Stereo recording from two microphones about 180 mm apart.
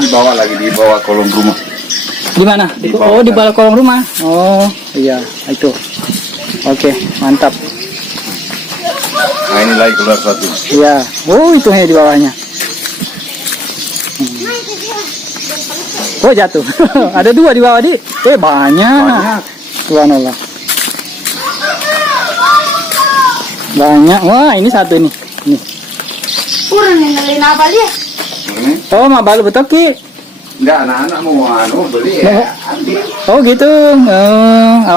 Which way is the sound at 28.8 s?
20° right (ahead or behind).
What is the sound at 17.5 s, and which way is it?
Speech, 15° right (ahead or behind).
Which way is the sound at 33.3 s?
20° right (ahead or behind).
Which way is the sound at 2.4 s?
30° right (ahead or behind).